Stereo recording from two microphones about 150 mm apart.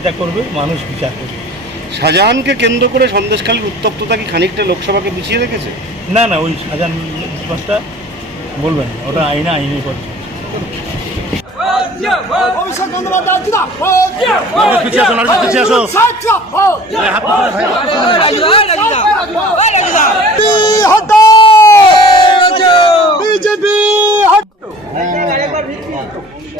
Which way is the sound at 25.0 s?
55° right (ahead or behind).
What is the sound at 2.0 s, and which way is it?
Speech, 90° right.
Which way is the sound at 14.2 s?
Centre (ahead or behind).